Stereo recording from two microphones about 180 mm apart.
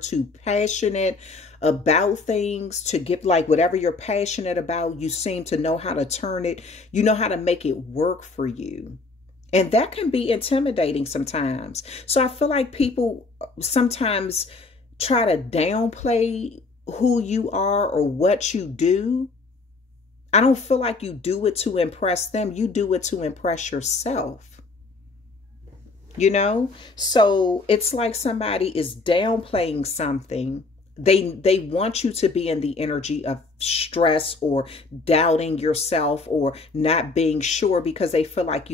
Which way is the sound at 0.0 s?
40° left (ahead or behind).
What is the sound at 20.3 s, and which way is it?
Speech, 35° left (ahead or behind).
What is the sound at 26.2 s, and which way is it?
Speech, 35° left (ahead or behind).